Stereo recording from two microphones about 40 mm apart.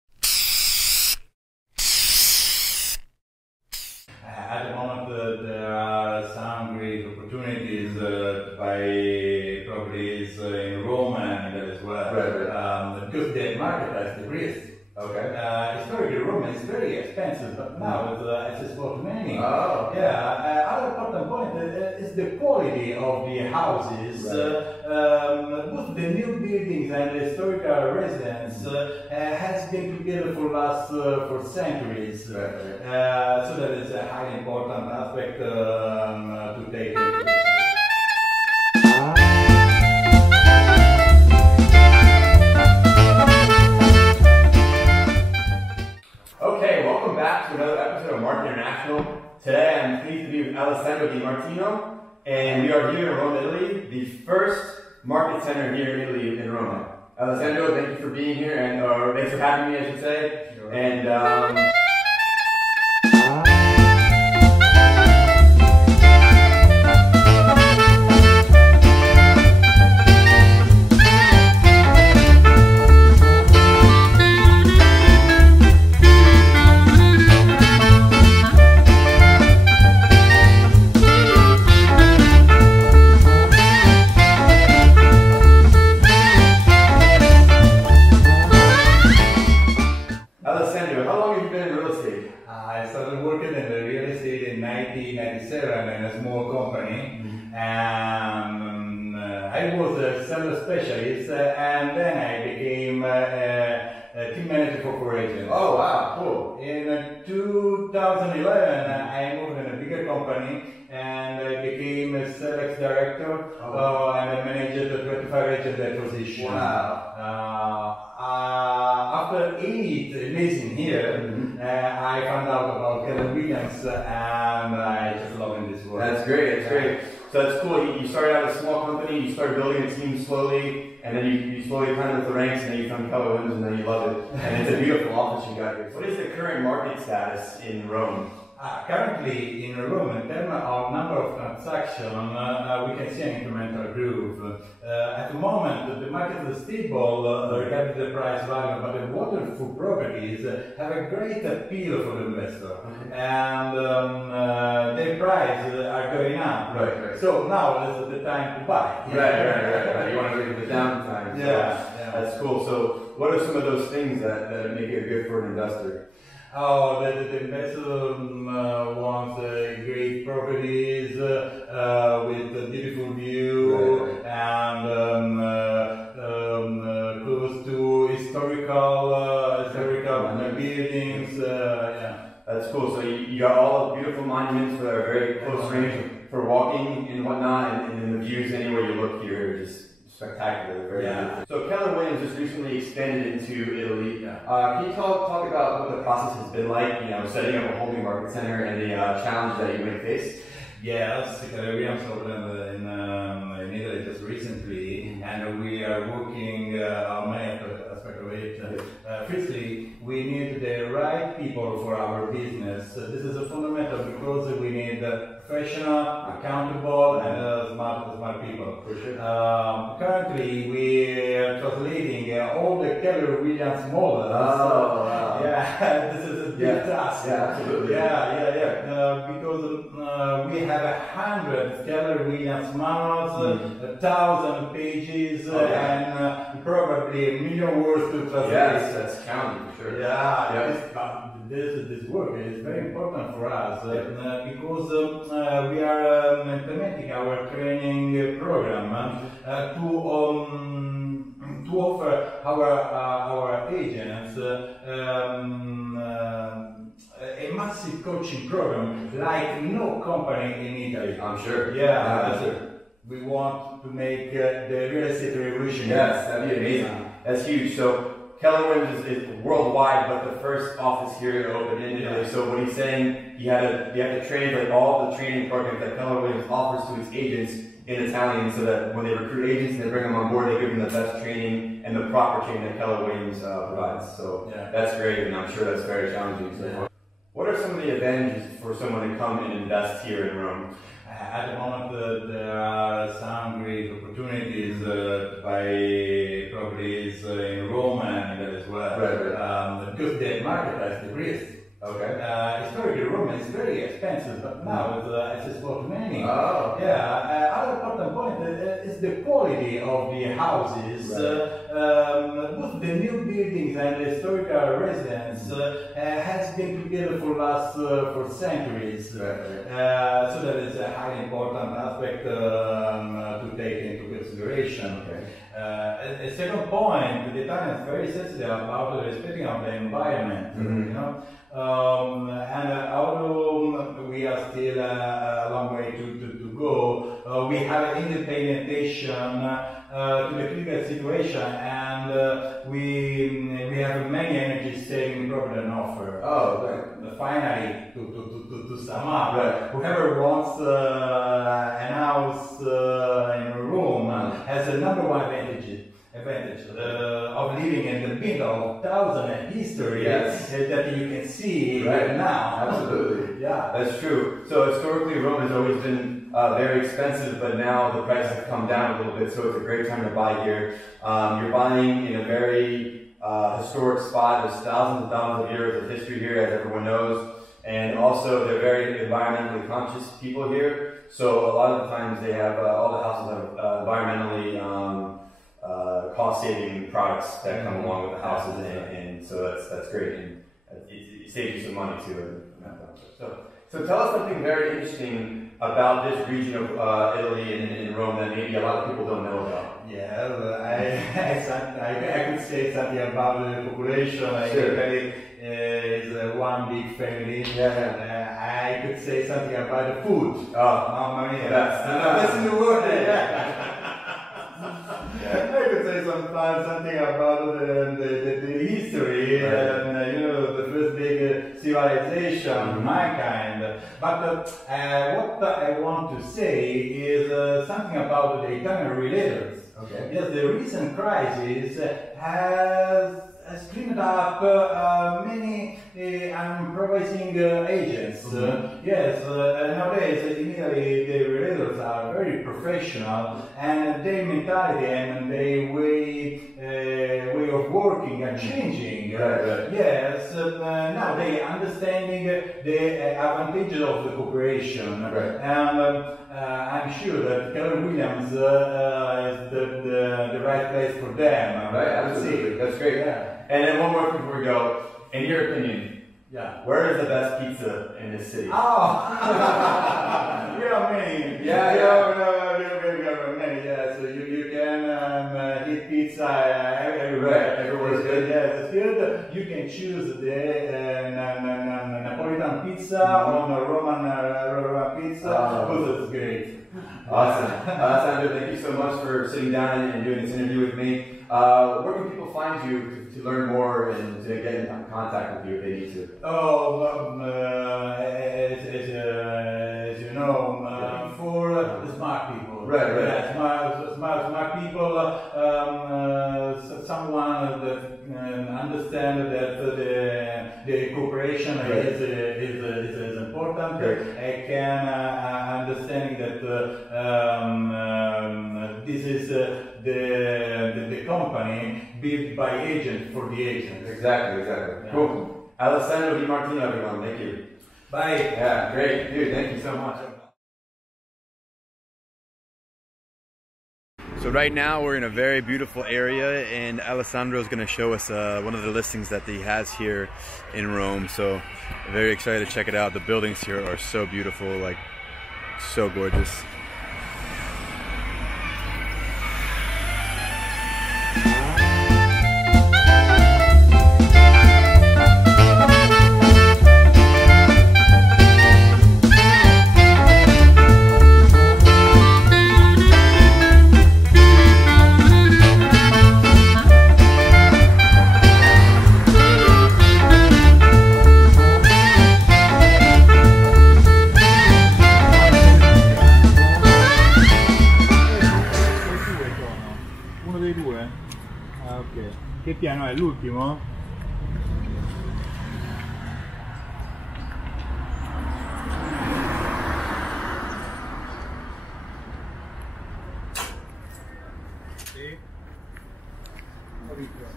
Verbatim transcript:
At the moment, uh, there are some great opportunities uh, by properties uh, in Rome and as well, right, right. Um, because the market has decreased. Okay. Uh, historically, Rome is very expensive, but now it's uh, accessible to many. Oh. Yeah. Uh, other important point uh, is the quality of the houses. Right. Uh, um, both the new buildings and the historical residence uh, uh, has been together for last uh, for centuries. Right, right. Uh, so that is a highly important aspect um, to take into. Another episode of Market International. Today I'm pleased to be with Alessandro Di Martino, and we are here in Rome, Italy, the first market center here in Italy, in Rome. Alessandro, thank you for being here, and or thanks for having me, I should say. Sure. And um, nineteen ninety-seven in a small company. Mm-hmm. um, uh, I was a seller specialist uh, and then I became uh, a, a team manager for four agents. Oh wow, cool. In uh, two thousand eleven uh, I moved in a bigger company and I became a sales director. Oh. uh, and I managed the twenty-five agent acquisition. Wow. Uh, uh, after eight amazing here, mm-hmm. uh, I found out about Keller Williams uh, and I just love in this world. That's great, that's great. So that's cool. You, you started out as a small company, you started building a team slowly, and then you, you slowly climbed up the ranks, and then you found Keller Williams, and then you love it. And it's a beautiful office you got here. What is the current market status in Rome? Uh, currently in Rome, in terms of number of transactions, uh, we can see an incremental growth. Uh, at the moment, the market is stable uh, regarding the price value, but the waterfall properties have a great appeal for the investor. and um, uh, their prices are going up. Right, right. So now is the time to buy. Right, right, right, right. You want to get the downtime. So yeah, yeah, that's cool. So, what are some of those things that, that make it good for an investor? Oh, the, the investor um, uh, wants uh, great properties uh, uh, with a beautiful view, right, and um, uh, um, uh, close to historical, uh, historical uh, buildings. Uh, yeah. That's cool. So you, you got all the beautiful monuments that are very close range for walking and whatnot, and, and the views anywhere you look here are just spectacular. Very yeah. So Keller Williams just recently expanded into Italy. Yeah. Uh, can you talk talk about what the process has been like? You know, setting up a whole new market center and the uh, challenge that you may face. Yes, Keller Williams opened in, um, in Italy just recently, mm-hmm. and we are working uh, on many aspects of it. Uh, firstly, we need the right people for our business. Uh, this is a fundamental because we need uh, professional, accountable, and uh, smart, smart people. For sure. Um, currently, we are translating uh, all the Keller Williams models. Oh, wow. Yeah, this is a big yeah. task. Yeah, absolutely. Yeah, yeah, yeah. Uh, because uh, we have a hundred Keller Williams manuals, mm-hmm. a thousand pages, oh, yeah. and uh, probably a million words to translate. Yes, that's counting for sure. Yeah, yeah. This, this work is very important for us uh, uh, because um, uh, we are um, implementing our training program uh, to um, to offer our uh, our agents uh, um, uh, a massive coaching program like no company in Italy. I'm sure. Yeah, I'm sure. We want to make uh, the real estate revolution. Yes, that'd be amazing. Yeah. That's huge. So Keller Williams is, is worldwide, but the first office here to open in Italy. Yeah. So what he's saying, you had to you have to translate all the training programs that Keller Williams offers to its agents in Italian, so that when they recruit agents and they bring them on board, they give them the best training and the proper training that Keller Williams uh, provides. So yeah. that's great, and I'm sure that's very challenging so far. What are some of the advantages for someone to come and invest here in Rome? At the moment, uh, there are some great opportunities uh, to buy properties uh, in Rome and as well, right, right. Um, because the market has decreased. Okay. Uh, historically, Rome is very expensive. Now it's, uh, it's a sport mining. Oh. Yeah, uh, other important point uh, is the quality of the houses. Right. Uh, um, both the new buildings and the historical residence uh, uh, has been together for last uh, for centuries. Right. Uh, so that is a highly important aspect um, uh, to take into consideration. Okay. Uh, a, a second point, the Italians are very sensitive about the respecting of the environment. Mm-hmm. You know. Um, and uh, although we are still uh, a long way to, to, to go, uh, we have an independent uh, to the critical situation, and uh, we we have many energy saving products on offer. Oh, right. Finally, to, to, to, to sum up, right. Whoever wants uh, an house uh, in Rome mm. has a number one advantage. advantage uh, of living in the middle of thousand and history yes. that you can see right now. Absolutely. Yeah. That's true. So historically Rome has always been uh, very expensive, but now the prices have come down a little bit, so it's a great time to buy here. Um, you're buying in a very uh, historic spot. There's thousands and thousands of years of history here, as everyone knows. And also they're very environmentally conscious people here. So a lot of the times they have, uh, all the houses have uh, environmentally um, Uh, cost-saving products that come along with the houses, and, and so that's that's great, and it, it saves you some money too. So, so tell us something very interesting about this region of uh, Italy and in Rome that maybe a lot of people don't know about. Yeah, I I, I could say something about the population. Sure. Italy uh, is uh, one big family. Yeah. Uh, I could say something about the food. Oh, mamma mia! That's the best in the world. Yeah. I could say sometimes something about the, the, the, the history right. and uh, you know, the first big uh, civilization, mm-hmm. mankind. But uh, uh, what I want to say is uh, something about the Italian relators. Okay. Yes, the recent crisis has, has cleaned up uh, uh, many uh, improvising uh, agents. Mm-hmm. uh, yes, uh, nowadays in Italy the relators are very professional, and their mentality and their way uh, way of working are changing. Right, right. Yes, uh, now they understanding the advantages of the cooperation, right. and um, uh, I'm sure that Keller Williams uh, uh, is the, the the right place for them. Right, absolutely. That's great. Yeah. And then one more before we go. In your opinion, yeah, where is the best pizza in this city? Oh, you know many. Yeah, you know, yeah. You know, many. Yeah, so you you can um, uh, eat pizza uh, everywhere. Everywhere is good. Yes, it's good. You can choose the uh, Napolitan pizza mm-hmm. or Roman uh, Roman pizza. Oh. Both is great. Awesome. Uh, Sandro, thank you so much for sitting down and doing this interview with me. Uh, where can people find you to, to learn more and to get in contact with you if they need to? Oh, um, uh, as, as, uh, as you know, uh, for uh, the smart people. Right, right. Yeah, smart, smart, smart people, um, uh, someone that uh, understands that the, the cooperation right. is, is, is, is important. Right. I can uh, understand that uh, um, um, this is uh, the, the, the company built by agent for the agent. Exactly, exactly. Yeah. Cool. Alessandro Di Martino, everyone. Thank you. Bye. Yeah, great. Dude, thank you so much. So right now we're in a very beautiful area, and Alessandro is going to show us uh, one of the listings that he has here in Rome. So very excited to check it out. The buildings here are so beautiful, like so gorgeous. Che piano è? L'ultimo? Sì.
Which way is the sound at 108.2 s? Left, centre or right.
Centre.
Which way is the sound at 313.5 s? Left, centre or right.
Centre.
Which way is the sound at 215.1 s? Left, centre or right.
Centre.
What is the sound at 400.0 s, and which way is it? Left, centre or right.
Mantra, centre.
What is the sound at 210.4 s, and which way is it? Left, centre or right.
A man's voice, centre.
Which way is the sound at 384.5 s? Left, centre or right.
Centre.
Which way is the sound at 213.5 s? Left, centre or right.
Centre.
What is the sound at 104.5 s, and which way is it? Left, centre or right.
A man's voice, centre.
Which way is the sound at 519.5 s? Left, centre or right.
Centre.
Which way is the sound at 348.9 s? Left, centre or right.
Centre.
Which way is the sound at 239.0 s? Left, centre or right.
Centre.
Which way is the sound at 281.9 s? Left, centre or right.
Centre.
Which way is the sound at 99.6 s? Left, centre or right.
Centre.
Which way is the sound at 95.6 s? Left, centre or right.
Centre.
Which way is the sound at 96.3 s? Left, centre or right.
Centre.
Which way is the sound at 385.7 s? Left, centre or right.
Centre.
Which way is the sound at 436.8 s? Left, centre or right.
Centre.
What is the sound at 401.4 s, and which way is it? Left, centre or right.
Speech, centre.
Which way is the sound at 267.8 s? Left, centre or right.
Centre.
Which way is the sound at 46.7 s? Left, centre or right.
Centre.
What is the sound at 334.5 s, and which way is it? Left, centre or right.
Mantra, centre.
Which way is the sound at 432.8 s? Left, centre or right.
Centre.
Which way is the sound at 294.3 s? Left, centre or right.
Centre.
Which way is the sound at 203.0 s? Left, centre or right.
Centre.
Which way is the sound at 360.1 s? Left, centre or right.
Centre.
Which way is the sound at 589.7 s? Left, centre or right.
Centre.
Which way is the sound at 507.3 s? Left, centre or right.
Centre.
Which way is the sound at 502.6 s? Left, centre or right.
Centre.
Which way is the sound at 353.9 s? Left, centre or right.
Centre.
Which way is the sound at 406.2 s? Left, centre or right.
Centre.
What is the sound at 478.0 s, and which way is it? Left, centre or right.
A man's voice, centre.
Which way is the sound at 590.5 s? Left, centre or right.
Left.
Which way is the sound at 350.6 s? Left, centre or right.
Centre.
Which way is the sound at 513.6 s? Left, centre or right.
Centre.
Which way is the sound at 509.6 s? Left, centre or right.
Centre.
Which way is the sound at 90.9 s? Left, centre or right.
Centre.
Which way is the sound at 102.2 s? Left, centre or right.
Centre.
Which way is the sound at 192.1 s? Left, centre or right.
Centre.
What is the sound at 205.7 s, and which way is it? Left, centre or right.
A man's voice, centre.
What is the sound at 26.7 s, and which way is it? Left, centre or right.
A man's voice, centre.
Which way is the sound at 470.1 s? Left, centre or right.
Centre.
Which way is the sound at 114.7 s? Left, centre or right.
Centre.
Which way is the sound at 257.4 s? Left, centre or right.
Centre.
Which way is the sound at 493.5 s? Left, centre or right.
Centre.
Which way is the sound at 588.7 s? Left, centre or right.
Right.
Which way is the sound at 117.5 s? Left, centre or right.
Left.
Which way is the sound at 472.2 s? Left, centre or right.
Centre.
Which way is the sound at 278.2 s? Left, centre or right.
Centre.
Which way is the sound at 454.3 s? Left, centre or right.
Centre.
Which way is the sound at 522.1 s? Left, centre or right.
Centre.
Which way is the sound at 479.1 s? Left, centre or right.
Centre.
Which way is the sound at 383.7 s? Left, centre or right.
Centre.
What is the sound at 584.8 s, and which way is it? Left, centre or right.
Vehicle, right.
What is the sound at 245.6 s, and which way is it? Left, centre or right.
Mantra, centre.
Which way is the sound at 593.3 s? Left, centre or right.
Centre.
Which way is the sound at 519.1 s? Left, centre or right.
Centre.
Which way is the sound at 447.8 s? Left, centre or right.
Centre.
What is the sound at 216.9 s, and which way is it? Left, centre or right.
Mantra, centre.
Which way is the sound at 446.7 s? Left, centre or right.
Centre.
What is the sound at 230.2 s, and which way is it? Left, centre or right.
Mantra, centre.